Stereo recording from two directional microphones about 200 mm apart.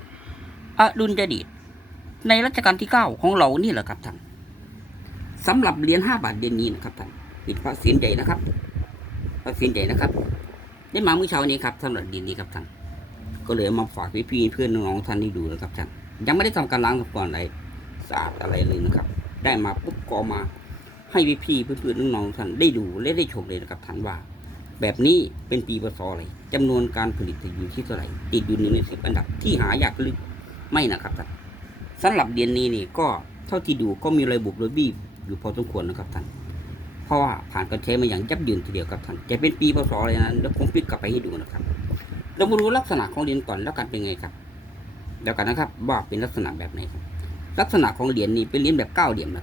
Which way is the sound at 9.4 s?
15° left (ahead or behind).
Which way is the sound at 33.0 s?
15° left (ahead or behind).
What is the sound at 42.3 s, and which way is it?
Speech, 20° left (ahead or behind).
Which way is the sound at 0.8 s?
Centre (ahead or behind).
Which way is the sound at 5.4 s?
15° left (ahead or behind).